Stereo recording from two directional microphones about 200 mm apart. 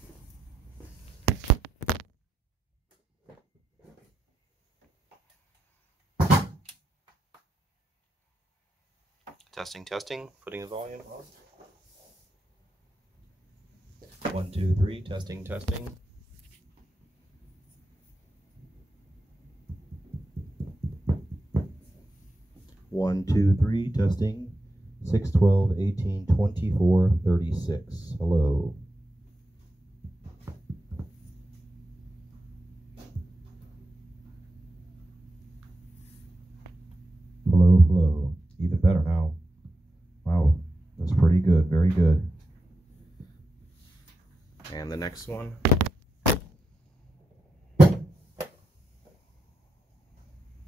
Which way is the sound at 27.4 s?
20° left (ahead or behind).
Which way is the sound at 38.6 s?
30° left (ahead or behind).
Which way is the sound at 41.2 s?
20° left (ahead or behind).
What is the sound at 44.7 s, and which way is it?
Speech, 20° left (ahead or behind).